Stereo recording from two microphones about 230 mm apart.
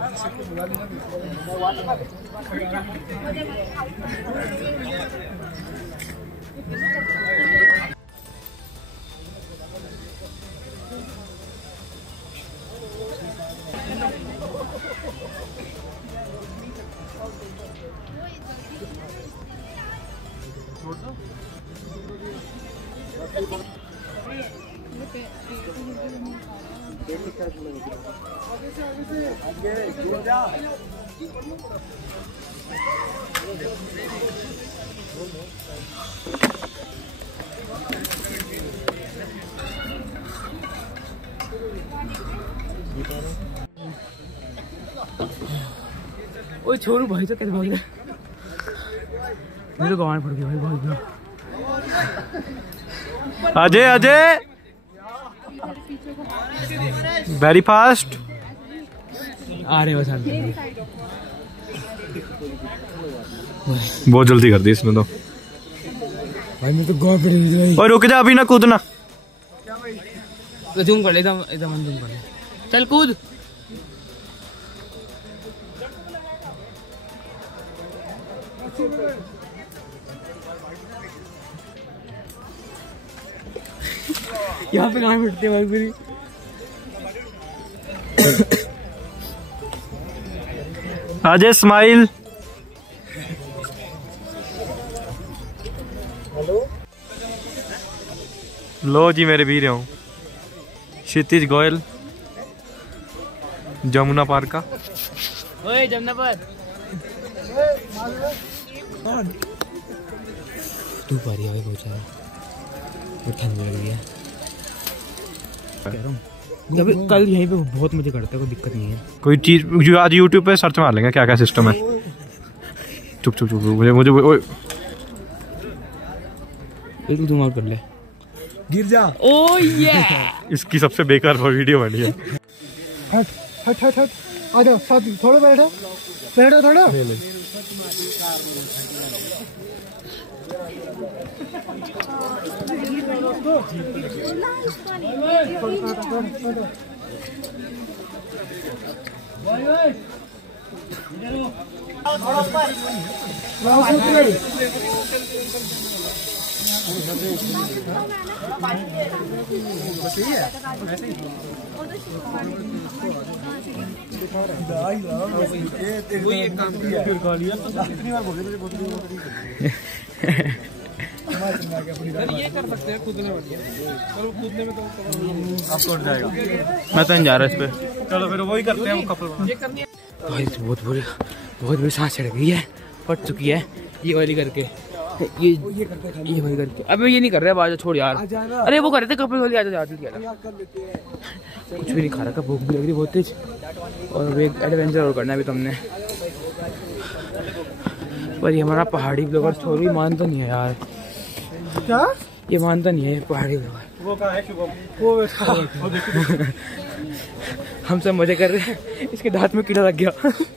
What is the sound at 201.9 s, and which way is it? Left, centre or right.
Speech, centre.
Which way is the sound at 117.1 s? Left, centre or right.
Left.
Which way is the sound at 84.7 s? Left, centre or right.
Centre.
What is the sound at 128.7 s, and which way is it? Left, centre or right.
Speech, left.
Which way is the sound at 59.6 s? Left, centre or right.
Centre.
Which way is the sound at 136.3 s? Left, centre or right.
Right.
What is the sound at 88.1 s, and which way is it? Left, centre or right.
Cough, centre.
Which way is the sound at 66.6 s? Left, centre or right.
Left.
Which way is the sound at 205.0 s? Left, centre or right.
Centre.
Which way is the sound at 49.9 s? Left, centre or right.
Centre.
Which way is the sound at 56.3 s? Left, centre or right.
Right.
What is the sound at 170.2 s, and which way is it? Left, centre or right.
Speech, centre.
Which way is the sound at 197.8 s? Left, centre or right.
Centre.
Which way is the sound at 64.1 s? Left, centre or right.
Centre.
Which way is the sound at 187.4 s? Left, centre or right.
Centre.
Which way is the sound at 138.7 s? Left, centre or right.
Left.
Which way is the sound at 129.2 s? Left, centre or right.
Left.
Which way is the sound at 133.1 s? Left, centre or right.
Right.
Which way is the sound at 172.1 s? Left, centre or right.
Right.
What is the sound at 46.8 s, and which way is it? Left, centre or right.
Speech, centre.